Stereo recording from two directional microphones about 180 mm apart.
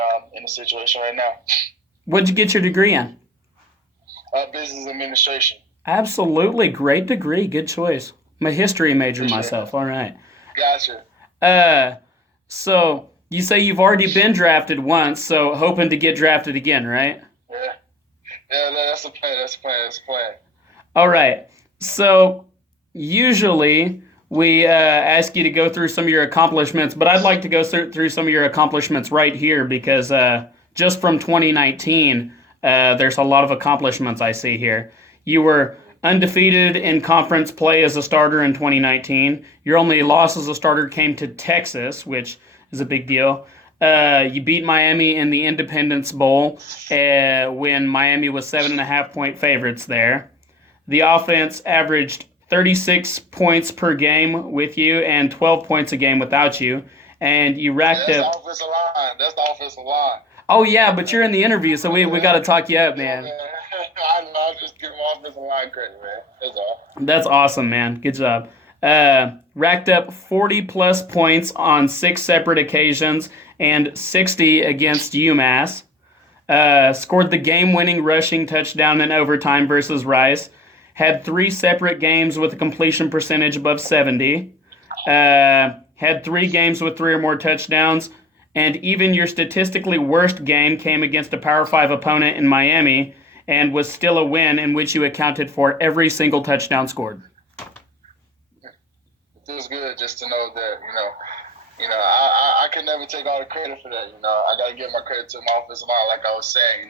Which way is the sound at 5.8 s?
15° right (ahead or behind).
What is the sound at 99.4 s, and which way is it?
Speech, 50° right (ahead or behind).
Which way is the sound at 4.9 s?
55° right (ahead or behind).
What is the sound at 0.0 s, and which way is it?
Speech, 50° right (ahead or behind).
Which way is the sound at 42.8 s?
15° right (ahead or behind).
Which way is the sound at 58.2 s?
55° right (ahead or behind).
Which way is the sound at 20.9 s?
15° right (ahead or behind).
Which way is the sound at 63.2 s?
50° right (ahead or behind).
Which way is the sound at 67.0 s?
15° right (ahead or behind).